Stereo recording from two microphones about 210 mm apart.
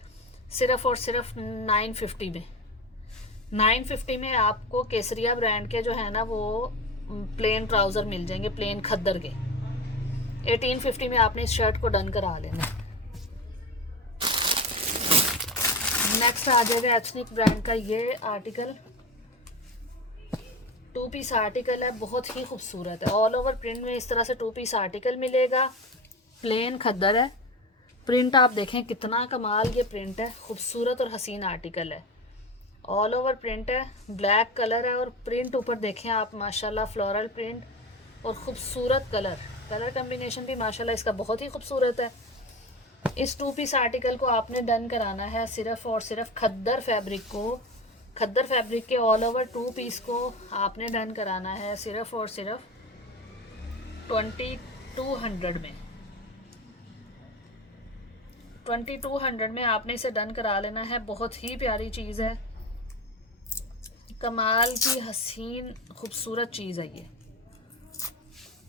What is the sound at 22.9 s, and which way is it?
Speech, 35° left (ahead or behind).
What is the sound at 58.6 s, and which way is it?
A woman's voice, 30° left (ahead or behind).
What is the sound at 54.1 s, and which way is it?
A woman's voice, 25° left (ahead or behind).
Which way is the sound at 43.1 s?
30° left (ahead or behind).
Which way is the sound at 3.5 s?
30° left (ahead or behind).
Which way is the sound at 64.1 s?
25° left (ahead or behind).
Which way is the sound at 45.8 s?
35° left (ahead or behind).